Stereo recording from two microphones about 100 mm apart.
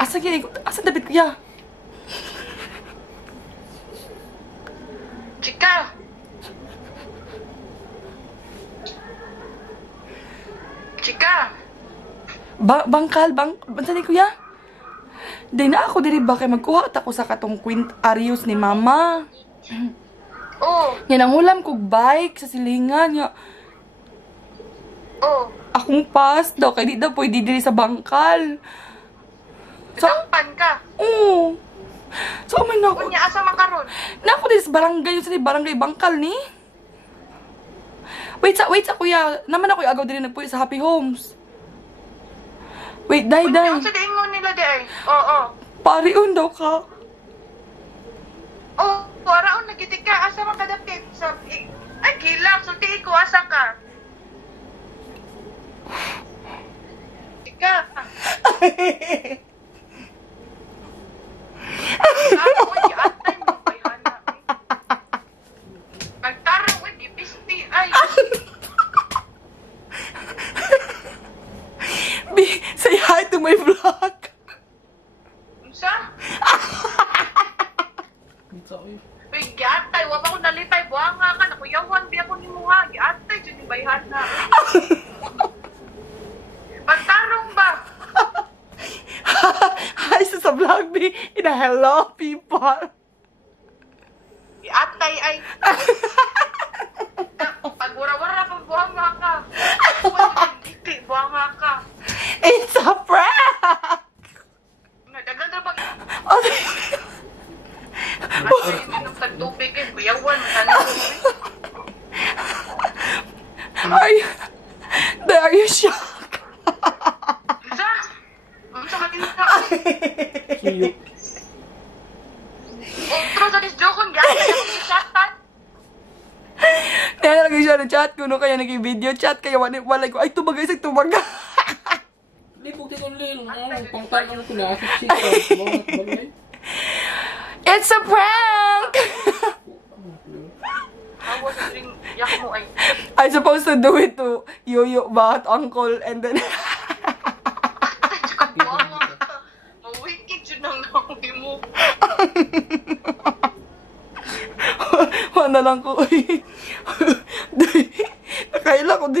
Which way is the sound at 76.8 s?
10° left (ahead or behind).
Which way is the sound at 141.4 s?
5° right (ahead or behind).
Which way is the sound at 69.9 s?
15° right (ahead or behind).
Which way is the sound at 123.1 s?
15° right (ahead or behind).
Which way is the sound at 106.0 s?
5° right (ahead or behind).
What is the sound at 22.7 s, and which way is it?
A woman's voice, 10° right (ahead or behind).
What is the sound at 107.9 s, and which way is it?
Gasp, 10° left (ahead or behind).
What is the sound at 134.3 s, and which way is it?
A woman's voice, 20° left (ahead or behind).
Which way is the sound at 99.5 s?
5° right (ahead or behind).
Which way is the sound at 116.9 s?
10° left (ahead or behind).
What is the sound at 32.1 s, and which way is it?
A woman's voice, 5° right (ahead or behind).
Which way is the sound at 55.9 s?
5° left (ahead or behind).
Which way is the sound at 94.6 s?
10° right (ahead or behind).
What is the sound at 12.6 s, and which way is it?
A woman's voice, 5° right (ahead or behind).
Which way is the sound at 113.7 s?
5° right (ahead or behind).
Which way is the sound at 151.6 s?
10° left (ahead or behind).